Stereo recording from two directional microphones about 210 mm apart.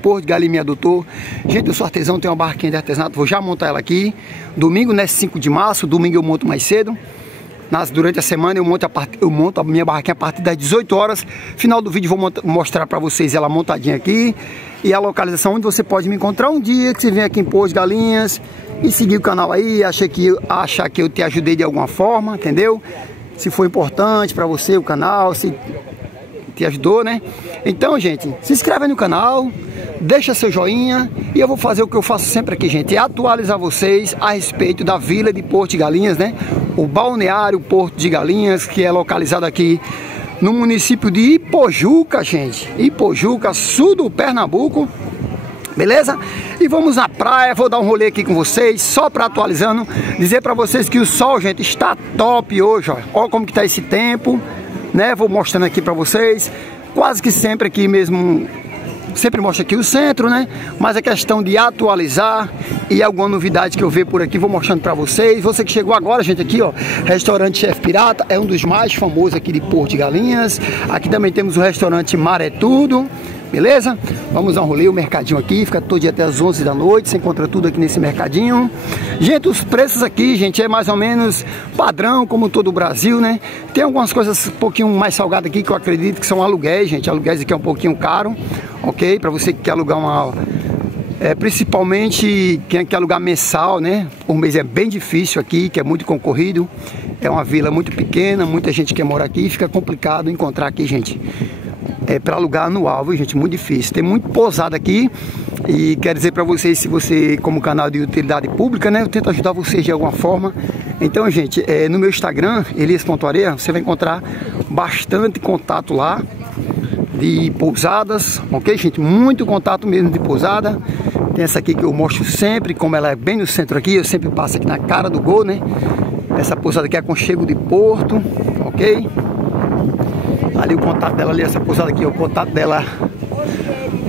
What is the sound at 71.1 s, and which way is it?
Speech, 10° right (ahead or behind).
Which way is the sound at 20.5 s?
Centre (ahead or behind).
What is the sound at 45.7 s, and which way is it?
Speech, centre (ahead or behind).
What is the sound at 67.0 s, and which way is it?
Speech, 20° right (ahead or behind).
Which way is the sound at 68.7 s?
45° right (ahead or behind).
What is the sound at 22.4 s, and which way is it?
Speech, 10° left (ahead or behind).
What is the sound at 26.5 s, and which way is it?
Speech, 5° right (ahead or behind).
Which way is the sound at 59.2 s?
10° right (ahead or behind).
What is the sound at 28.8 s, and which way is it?
Speech, centre (ahead or behind).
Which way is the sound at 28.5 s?
15° left (ahead or behind).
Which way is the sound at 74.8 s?
20° right (ahead or behind).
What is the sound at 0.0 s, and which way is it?
Speech, 10° right (ahead or behind).